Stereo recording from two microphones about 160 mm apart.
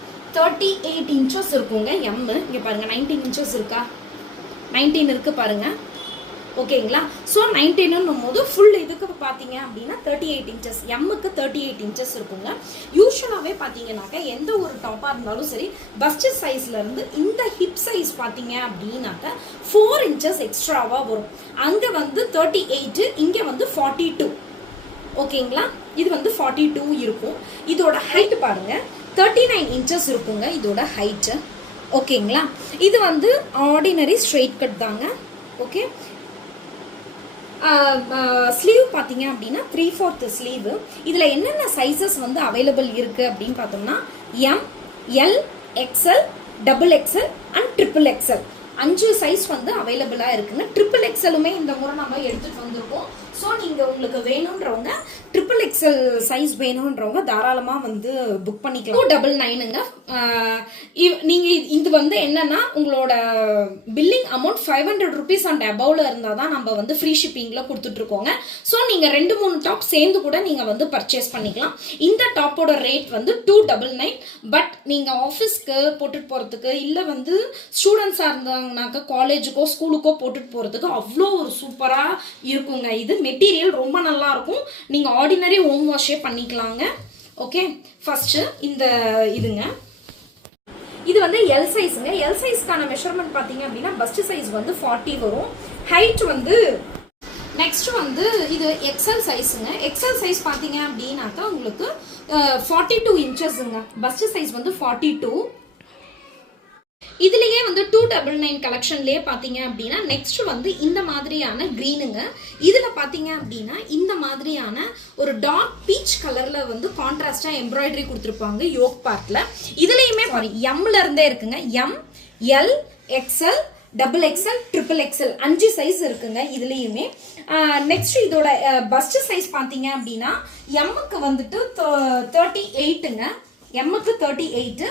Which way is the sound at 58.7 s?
60° left (ahead or behind).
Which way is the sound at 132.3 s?
70° left (ahead or behind).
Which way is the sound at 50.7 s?
60° left (ahead or behind).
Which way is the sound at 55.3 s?
60° left (ahead or behind).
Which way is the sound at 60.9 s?
55° left (ahead or behind).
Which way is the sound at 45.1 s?
55° left (ahead or behind).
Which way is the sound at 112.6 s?
60° left (ahead or behind).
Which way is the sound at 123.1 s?
60° left (ahead or behind).